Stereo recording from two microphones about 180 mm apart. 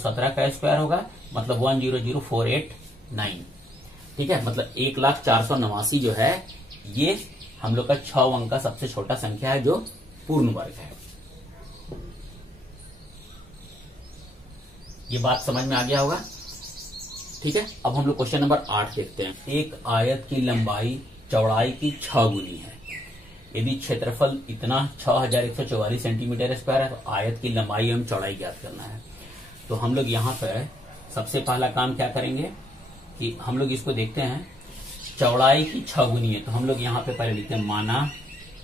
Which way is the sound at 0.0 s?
10° right (ahead or behind).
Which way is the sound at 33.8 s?
15° right (ahead or behind).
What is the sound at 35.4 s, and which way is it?
Speech, 10° right (ahead or behind).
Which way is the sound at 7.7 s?
5° right (ahead or behind).